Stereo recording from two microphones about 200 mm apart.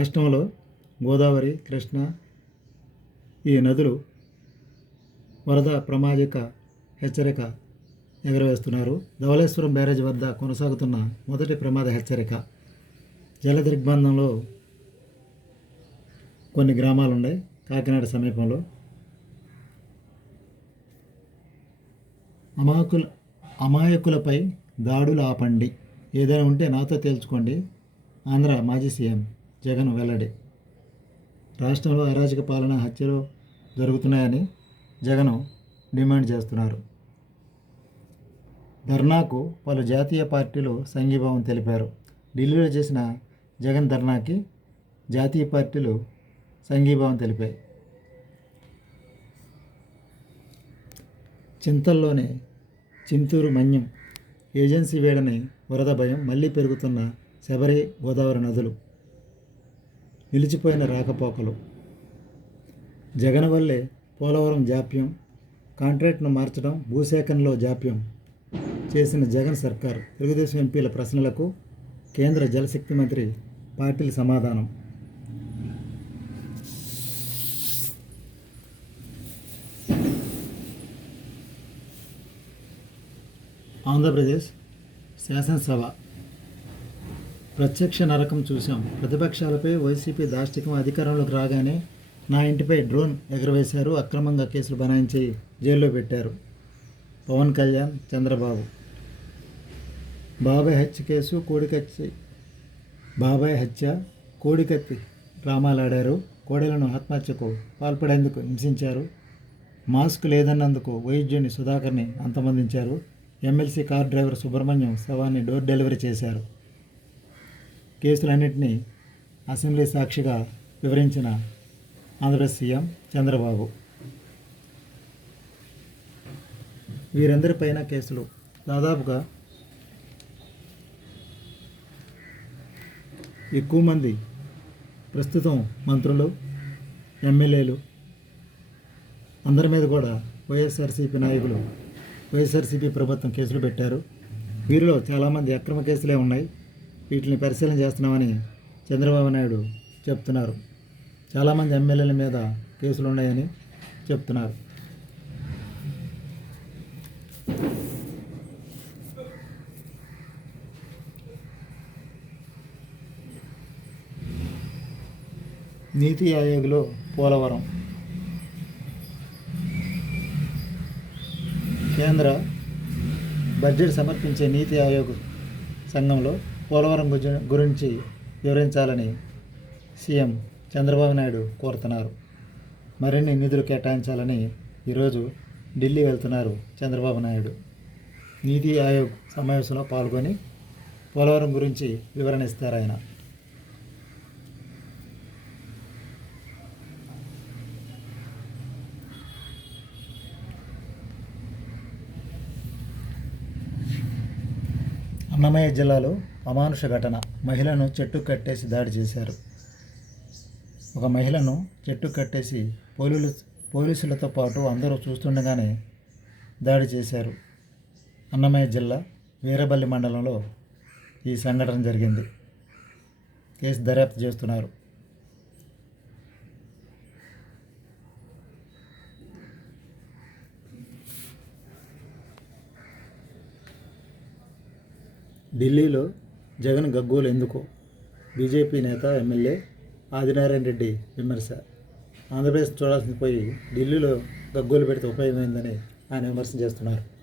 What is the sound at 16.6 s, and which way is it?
Speech, 25° left (ahead or behind).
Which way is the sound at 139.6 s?
30° left (ahead or behind).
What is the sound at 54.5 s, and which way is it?
Speech, 35° left (ahead or behind).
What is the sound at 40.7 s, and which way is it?
Speech, 30° left (ahead or behind).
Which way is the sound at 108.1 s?
30° left (ahead or behind).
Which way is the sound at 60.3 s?
35° left (ahead or behind).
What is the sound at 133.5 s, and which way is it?
Speech, 35° left (ahead or behind).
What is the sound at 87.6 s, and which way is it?
Speech, 25° left (ahead or behind).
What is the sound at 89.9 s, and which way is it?
Speech, 25° left (ahead or behind).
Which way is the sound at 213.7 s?
25° left (ahead or behind).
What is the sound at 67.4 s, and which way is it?
Speech, 35° left (ahead or behind).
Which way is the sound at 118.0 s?
35° left (ahead or behind).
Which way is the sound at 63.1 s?
35° left (ahead or behind).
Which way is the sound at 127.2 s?
35° left (ahead or behind).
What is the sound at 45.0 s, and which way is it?
Speech, centre (ahead or behind).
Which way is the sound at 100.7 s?
30° left (ahead or behind).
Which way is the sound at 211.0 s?
30° left (ahead or behind).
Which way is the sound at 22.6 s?
30° left (ahead or behind).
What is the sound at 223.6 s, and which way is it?
Speech, 25° left (ahead or behind).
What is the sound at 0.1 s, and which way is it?
Speech, 35° left (ahead or behind).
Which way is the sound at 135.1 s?
30° left (ahead or behind).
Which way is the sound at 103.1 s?
35° left (ahead or behind).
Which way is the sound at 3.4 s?
30° left (ahead or behind).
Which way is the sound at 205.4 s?
20° left (ahead or behind).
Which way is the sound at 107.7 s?
40° left (ahead or behind).